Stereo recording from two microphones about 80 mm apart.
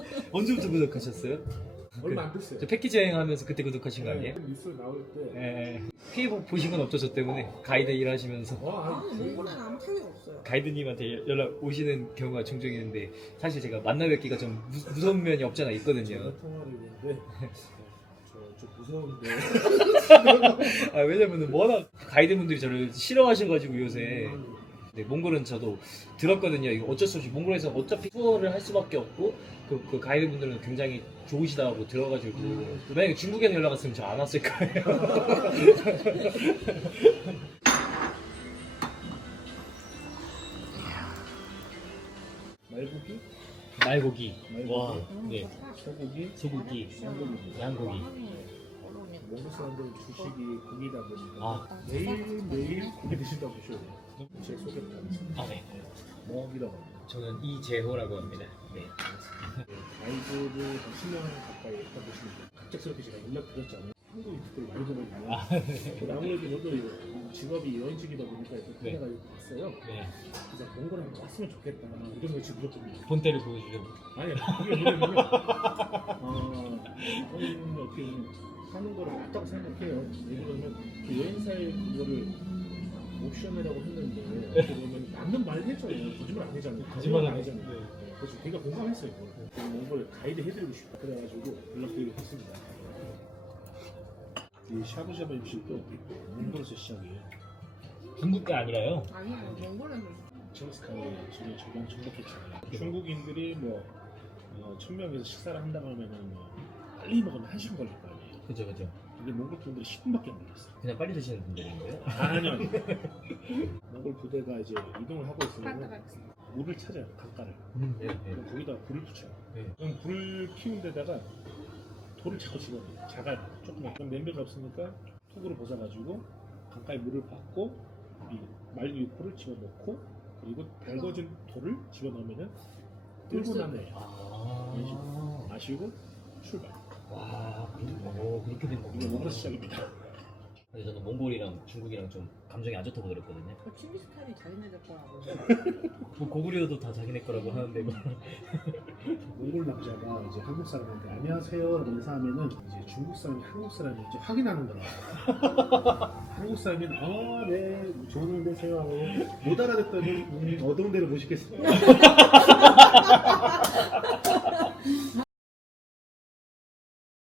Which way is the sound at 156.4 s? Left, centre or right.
Centre.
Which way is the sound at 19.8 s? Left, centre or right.
Centre.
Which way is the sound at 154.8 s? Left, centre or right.
Centre.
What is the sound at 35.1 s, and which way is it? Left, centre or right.
Speech, right.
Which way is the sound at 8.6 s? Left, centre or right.
Right.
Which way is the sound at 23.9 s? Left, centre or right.
Centre.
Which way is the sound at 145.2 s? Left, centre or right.
Centre.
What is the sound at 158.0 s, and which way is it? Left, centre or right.
Speech, centre.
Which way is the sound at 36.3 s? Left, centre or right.
Centre.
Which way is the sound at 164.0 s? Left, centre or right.
Right.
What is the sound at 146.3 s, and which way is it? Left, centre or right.
Speech, centre.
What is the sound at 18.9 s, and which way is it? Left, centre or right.
Speech, right.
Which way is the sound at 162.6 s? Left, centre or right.
Centre.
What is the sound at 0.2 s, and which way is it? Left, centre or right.
Speech, centre.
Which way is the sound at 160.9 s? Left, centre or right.
Right.